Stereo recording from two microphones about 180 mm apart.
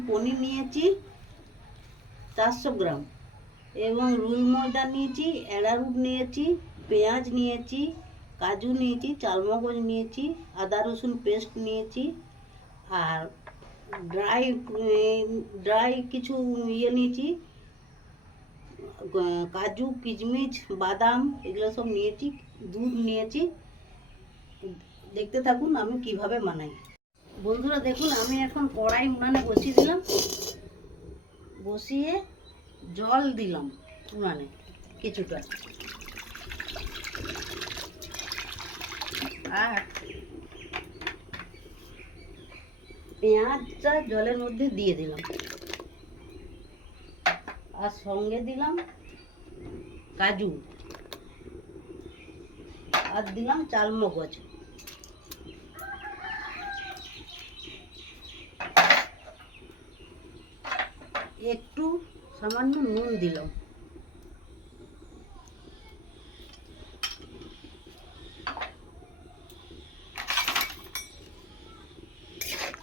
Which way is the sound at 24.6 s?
45° right (ahead or behind).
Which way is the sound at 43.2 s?
50° right (ahead or behind).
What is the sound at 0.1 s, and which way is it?
Speech, 40° right (ahead or behind).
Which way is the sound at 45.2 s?
Centre (ahead or behind).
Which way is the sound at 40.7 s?
30° right (ahead or behind).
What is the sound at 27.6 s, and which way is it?
A woman's voice, 50° right (ahead or behind).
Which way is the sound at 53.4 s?
45° right (ahead or behind).